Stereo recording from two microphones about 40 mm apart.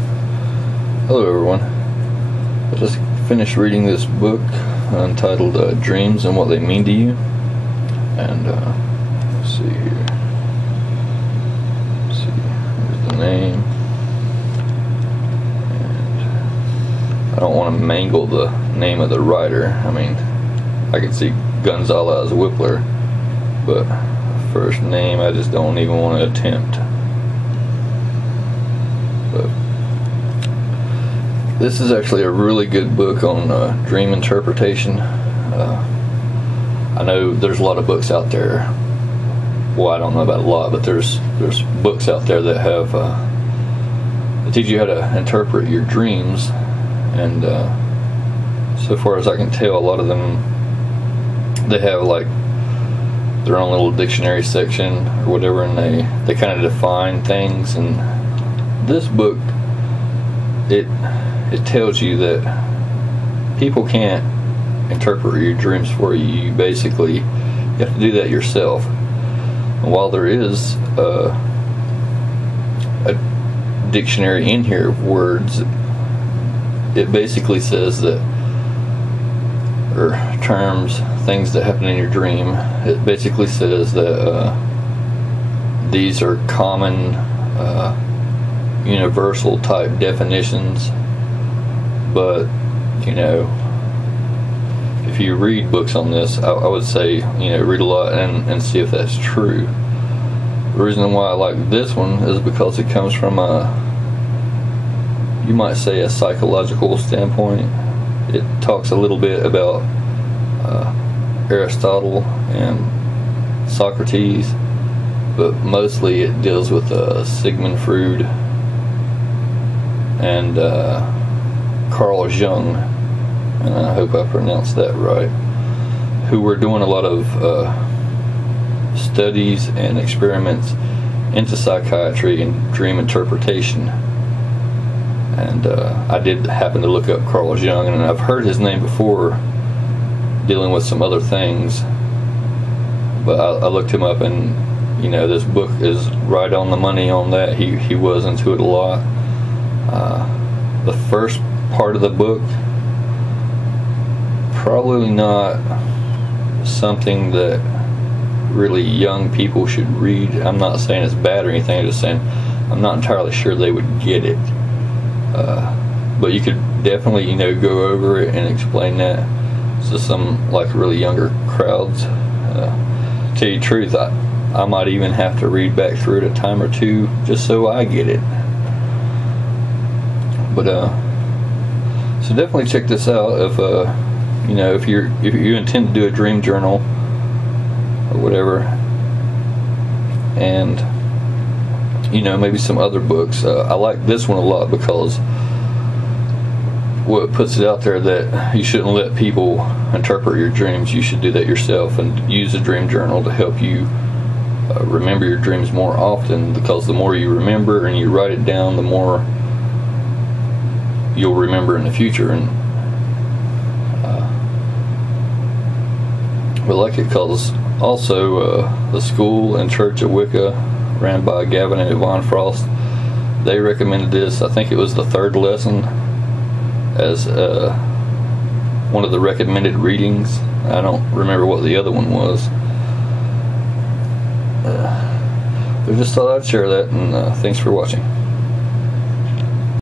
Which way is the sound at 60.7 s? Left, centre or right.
Centre.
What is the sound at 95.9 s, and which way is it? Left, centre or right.
Speech, left.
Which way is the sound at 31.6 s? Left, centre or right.
Centre.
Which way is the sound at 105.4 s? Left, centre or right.
Centre.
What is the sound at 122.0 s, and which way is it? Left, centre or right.
Speech, centre.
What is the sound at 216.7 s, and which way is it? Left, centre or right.
Speech, centre.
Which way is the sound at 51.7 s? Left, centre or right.
Centre.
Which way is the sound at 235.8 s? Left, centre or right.
Left.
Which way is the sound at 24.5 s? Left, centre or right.
Left.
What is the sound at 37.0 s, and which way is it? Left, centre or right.
Speech, left.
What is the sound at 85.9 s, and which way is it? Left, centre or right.
Speech, centre.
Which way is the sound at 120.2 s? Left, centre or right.
Centre.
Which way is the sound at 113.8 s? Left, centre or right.
Centre.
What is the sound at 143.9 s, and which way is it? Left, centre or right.
A man's voice, centre.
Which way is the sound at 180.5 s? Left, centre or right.
Left.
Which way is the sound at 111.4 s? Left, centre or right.
Centre.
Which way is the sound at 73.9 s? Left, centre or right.
Centre.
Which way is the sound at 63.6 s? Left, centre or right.
Centre.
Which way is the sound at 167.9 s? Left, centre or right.
Centre.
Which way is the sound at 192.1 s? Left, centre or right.
Centre.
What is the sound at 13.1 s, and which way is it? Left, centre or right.
Speech, left.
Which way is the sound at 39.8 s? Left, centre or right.
Centre.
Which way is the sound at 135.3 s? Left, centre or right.
Centre.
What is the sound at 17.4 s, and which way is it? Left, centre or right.
Speech, left.